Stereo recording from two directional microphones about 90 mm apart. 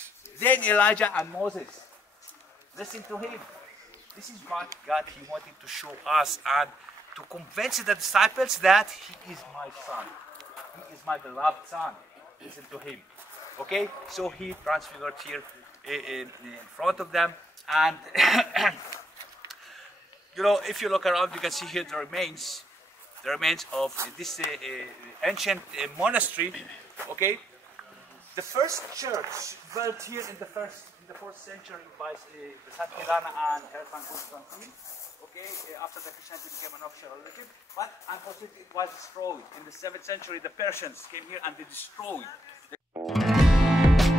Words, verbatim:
Then Elijah and Moses, listen to him. This is what God, he wanted to show us and to convince the disciples that he is my son. He is my beloved son. Listen to him. Okay? So he transfigured here in, in front of them. And, you know, if you look around, you can see here the remains, the remains of this uh, uh, ancient uh, monastery. Okay? The first church built here in the first, in the fourth century by uh, Saint Helena and her son Constantine. Okay, uh, after the Christianity became an official religion, but unfortunately it was destroyed. In the seventh century, the Persians came here and they destroyed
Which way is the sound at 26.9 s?
25° right (ahead or behind).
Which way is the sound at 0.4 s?
15° left (ahead or behind).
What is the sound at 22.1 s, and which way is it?
Speech, centre (ahead or behind).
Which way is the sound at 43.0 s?
Centre (ahead or behind).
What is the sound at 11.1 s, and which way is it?
Speech, 5° left (ahead or behind).